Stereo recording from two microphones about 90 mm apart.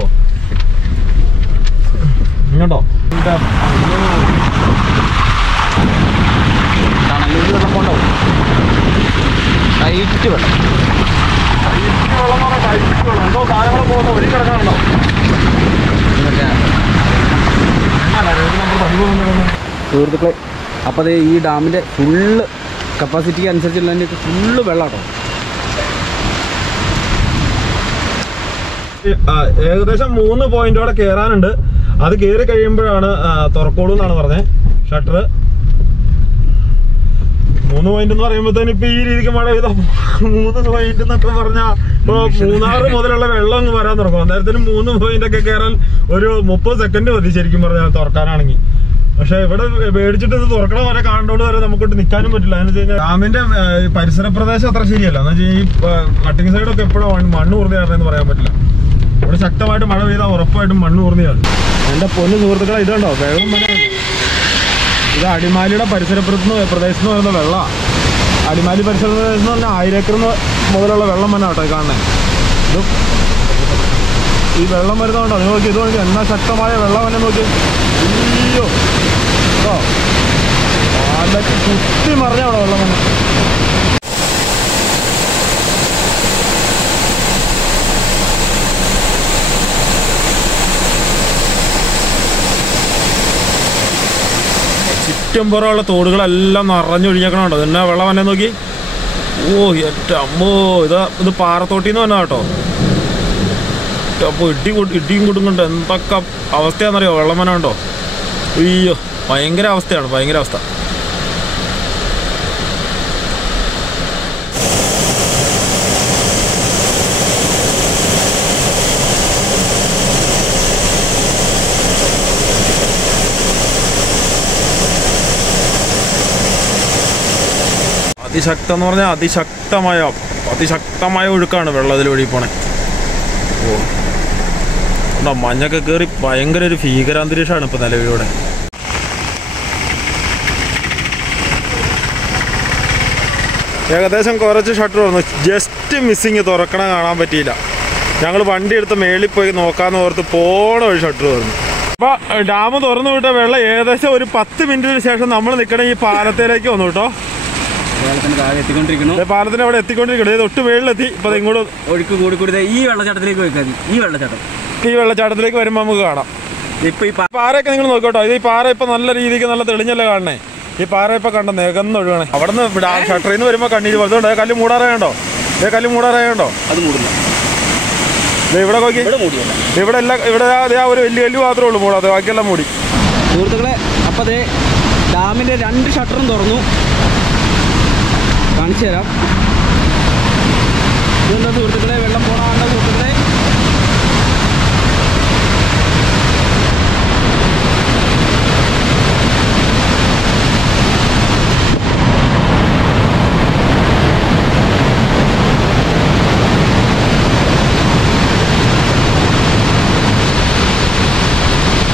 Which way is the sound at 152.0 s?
20° right (ahead or behind).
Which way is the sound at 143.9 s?
Centre (ahead or behind).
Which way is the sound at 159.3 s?
25° right (ahead or behind).